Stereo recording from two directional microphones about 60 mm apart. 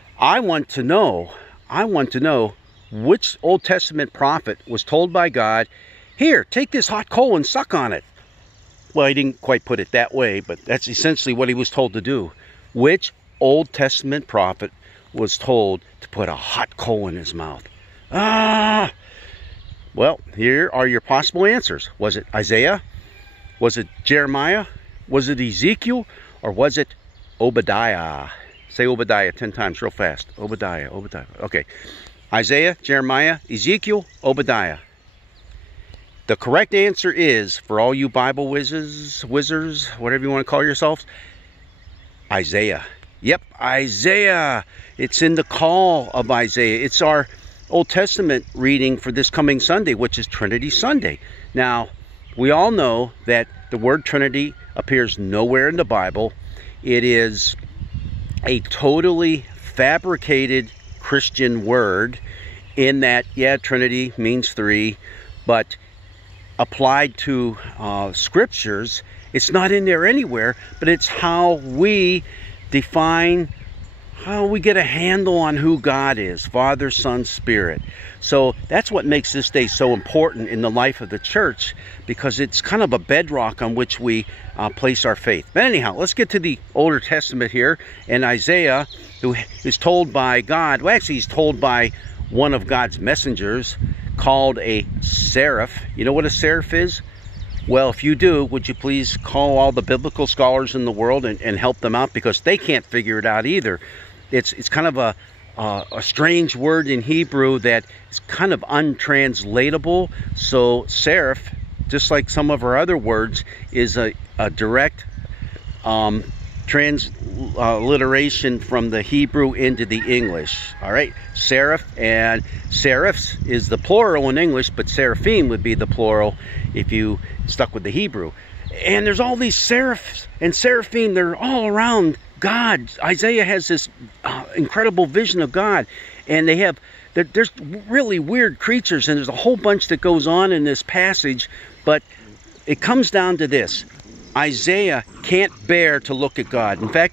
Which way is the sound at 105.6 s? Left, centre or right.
Left.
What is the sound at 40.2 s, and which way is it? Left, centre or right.
Speech, left.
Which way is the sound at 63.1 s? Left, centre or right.
Left.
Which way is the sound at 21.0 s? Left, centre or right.
Left.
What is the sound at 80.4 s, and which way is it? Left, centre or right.
Speech, left.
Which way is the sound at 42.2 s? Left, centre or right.
Left.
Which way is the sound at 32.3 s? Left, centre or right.
Left.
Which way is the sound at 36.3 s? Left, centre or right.
Left.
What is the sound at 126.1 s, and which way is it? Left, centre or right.
Speech, left.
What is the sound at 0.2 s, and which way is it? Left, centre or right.
Speech, left.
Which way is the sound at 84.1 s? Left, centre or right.
Left.